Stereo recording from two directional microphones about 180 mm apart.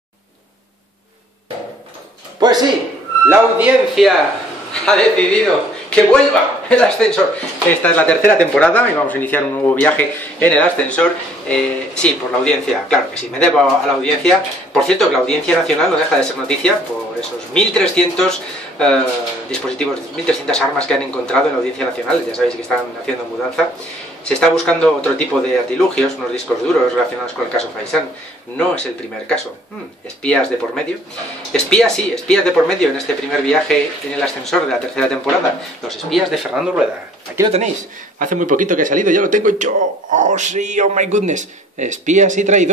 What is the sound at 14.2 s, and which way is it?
Speech, 5° left (ahead or behind).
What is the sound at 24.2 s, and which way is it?
Speech, 5° left (ahead or behind).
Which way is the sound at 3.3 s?
10° right (ahead or behind).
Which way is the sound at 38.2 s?
45° right (ahead or behind).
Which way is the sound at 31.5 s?
5° left (ahead or behind).